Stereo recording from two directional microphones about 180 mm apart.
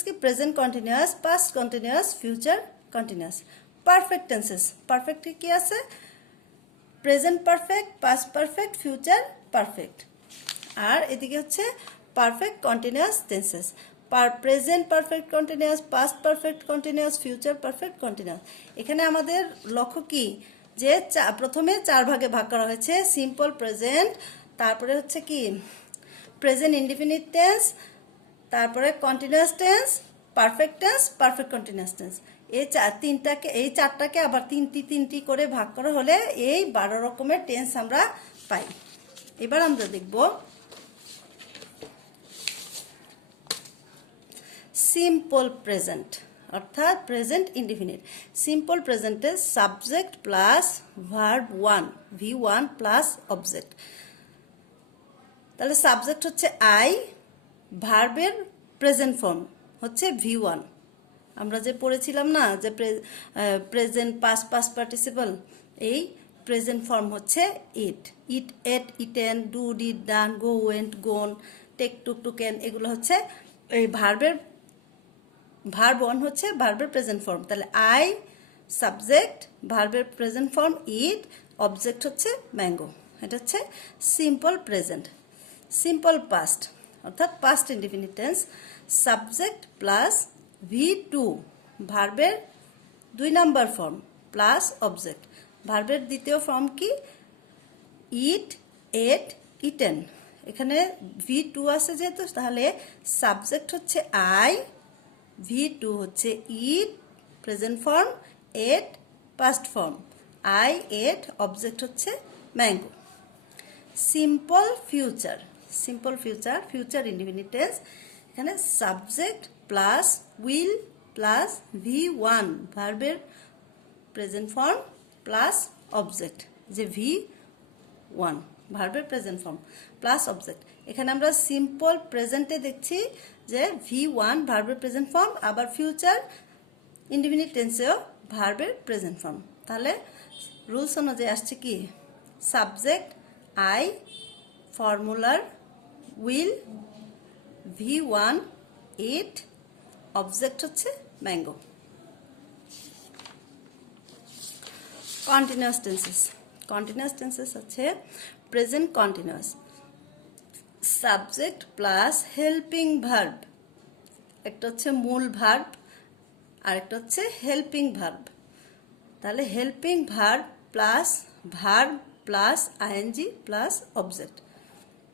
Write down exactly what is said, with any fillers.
के present continuous, past continuous, future continuous. Perfect tenses perfect की आछे present perfect, past perfect, future perfect और एदिके होच्छे perfect continuous tenses. Present perfect continuous, past perfect continuous, future perfect continuous. एखाने आमादेर लक्ष्य की जे प्रथमे चार भागे भाग करा हयेछे सिम्पल प्रेजेंट, तारपरे होच्छे कि प्रेजेंट इंडिफिनिट टेंस, तारपरे continuous tense, perfect tense, perfect continuous tense. এই চার তিনটাকে এই চারটাকে আবার তিনটি তিনটি করে ভাগ করা হলে এই বারো রকমের টেন্স আমরা পাই। এবার আমরা দেখব সিম্পল প্রেজেন্ট অর্থাৎ present indefinite. Simple প্রেজেন্টে subject plus verb one V one plus object. তাহলে সাবজেক্ট হচ্ছে আই, ভার্বের প্রেজেন্ট ফর্ম হচ্ছে ভি ওয়ান। আমরা যে পড়েছিলাম না যে প্রেজেন্ট পাস্ট পাস্ট পার্টিসিপল, এই প্রেজেন্ট ফর্ম হচ্ছে ইট, ইট এট eaten, do did done, go went gone, take took token, এগুলো হচ্ছে এই ভার্বের ভার্ব ওয়ান হচ্ছে ভার্বের প্রেজেন্ট ফর্ম। তাহলে আই সাবজেক্ট, ভার্বের প্রেজেন্ট ফর্ম ইট, অবজেক্ট হচ্ছে ম্যাঙ্গো। এটা হচ্ছে সিম্পল প্রেজেন্ট। সিম্পল পাস্ট অর্থাৎ past indefinite tense subject plus V two ভার্বের দুই নাম্বার ফর্ম প্লাস অবজেক্ট। ভার্বের দ্বিতীয় ফর্ম কি ইট এট ইটেন। এখানে ভি টু আছে যেহেতু তাহলে সাবজেক্ট হচ্ছে আই, ভি টু হচ্ছে ইট present form, at past form, I ate object হচ্ছে mango. Simple future simple future future indefinite tense এখানে subject plus will plus V one ভার্বের প্রেজেন্ট ফর্ম প্লাস অবজেক্ট, যে V one ভার্বের present form plus object. এখানে আমরা simple প্রেজেন্টে দেখছি যে V one ভার্বের প্রেজেন্ট ফর্ম, আবার ফিউচার ইনডিফিনিট টেন্সেও ভার্বের প্রেজেন্ট ফর্ম। তাহলে রুলস অনুযায়ী আসছে কি subject I, ফর্মুলার will, V one it, object হচ্ছে mango. Continuous tenses continuous tenses আছে present continuous subject plus helping verb, একটা হচ্ছে মূল ভার্ব আর একটা হচ্ছে হেল্পিং ভার্ব। তাহলে helping verb plus verb plus ING plus object.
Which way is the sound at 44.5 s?
45° left (ahead or behind).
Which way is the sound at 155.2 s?
55° left (ahead or behind).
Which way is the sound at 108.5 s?
55° left (ahead or behind).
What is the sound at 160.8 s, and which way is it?
A woman's voice, 55° left (ahead or behind).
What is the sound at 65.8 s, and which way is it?
A woman's voice, 50° left (ahead or behind).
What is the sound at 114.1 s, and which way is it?
A woman's voice, 50° left (ahead or behind).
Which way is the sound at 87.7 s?
50° left (ahead or behind).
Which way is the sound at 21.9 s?
50° left (ahead or behind).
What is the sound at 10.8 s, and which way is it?
A woman's voice, 50° left (ahead or behind).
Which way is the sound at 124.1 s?
55° left (ahead or behind).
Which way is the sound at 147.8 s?
55° left (ahead or behind).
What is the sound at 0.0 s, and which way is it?
A woman's voice, 50° left (ahead or behind).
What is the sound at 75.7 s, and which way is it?
A woman's voice, 50° left (ahead or behind).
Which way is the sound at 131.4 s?
50° left (ahead or behind).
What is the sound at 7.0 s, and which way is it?
A woman's voice, 50° left (ahead or behind).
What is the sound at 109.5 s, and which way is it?
Speech, 50° left (ahead or behind).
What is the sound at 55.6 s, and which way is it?
A woman's voice, 50° left (ahead or behind).